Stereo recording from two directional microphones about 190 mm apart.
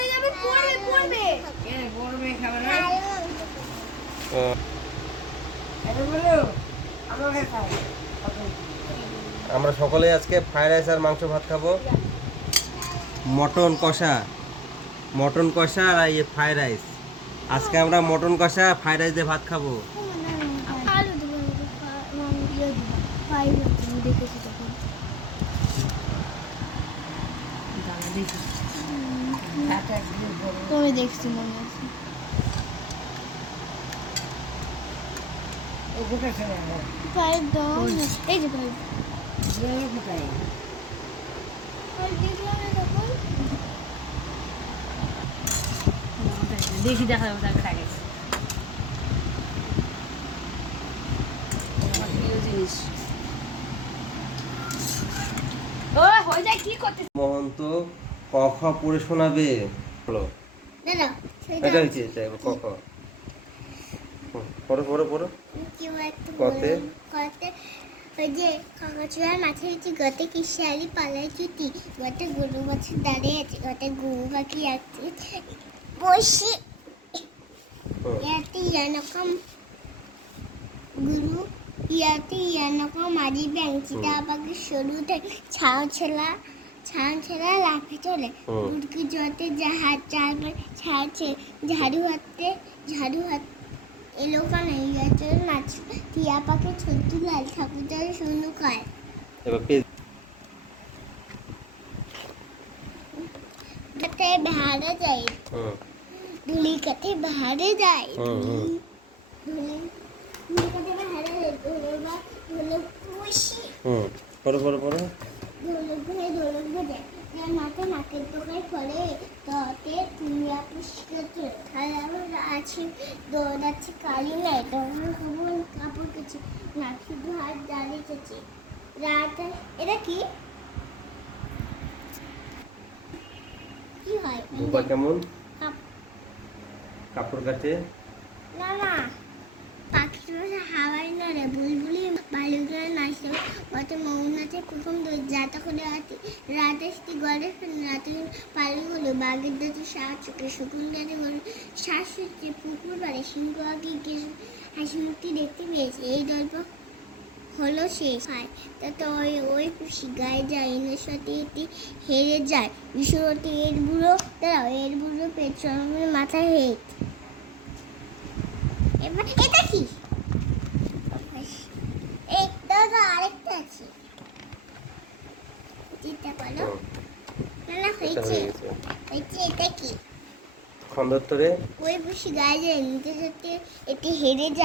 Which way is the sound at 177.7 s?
55° right (ahead or behind).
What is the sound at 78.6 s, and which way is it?
A child's voice, 50° right (ahead or behind).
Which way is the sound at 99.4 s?
5° right (ahead or behind).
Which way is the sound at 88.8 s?
50° right (ahead or behind).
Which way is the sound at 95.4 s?
45° right (ahead or behind).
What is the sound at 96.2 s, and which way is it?
A child's voice, 45° right (ahead or behind).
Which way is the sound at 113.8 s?
45° right (ahead or behind).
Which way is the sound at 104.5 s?
25° right (ahead or behind).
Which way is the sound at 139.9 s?
60° right (ahead or behind).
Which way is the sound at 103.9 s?
45° right (ahead or behind).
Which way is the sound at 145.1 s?
60° right (ahead or behind).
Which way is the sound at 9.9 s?
20° right (ahead or behind).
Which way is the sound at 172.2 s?
55° right (ahead or behind).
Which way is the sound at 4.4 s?
20° right (ahead or behind).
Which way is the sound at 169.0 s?
55° right (ahead or behind).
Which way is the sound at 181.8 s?
55° right (ahead or behind).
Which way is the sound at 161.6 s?
60° right (ahead or behind).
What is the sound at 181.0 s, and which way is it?
Speech, 15° right (ahead or behind).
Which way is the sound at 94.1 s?
60° right (ahead or behind).